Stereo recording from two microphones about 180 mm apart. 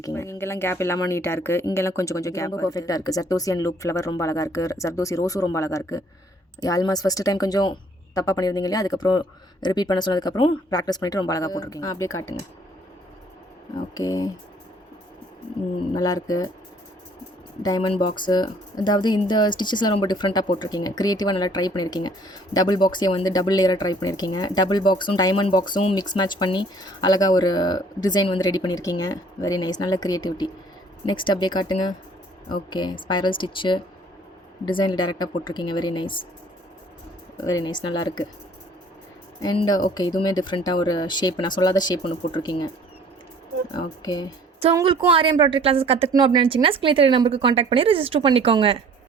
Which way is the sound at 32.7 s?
25° left (ahead or behind).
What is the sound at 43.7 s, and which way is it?
Speech, 20° left (ahead or behind).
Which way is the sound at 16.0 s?
20° left (ahead or behind).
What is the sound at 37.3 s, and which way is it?
Speech, 20° left (ahead or behind).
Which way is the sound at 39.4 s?
20° left (ahead or behind).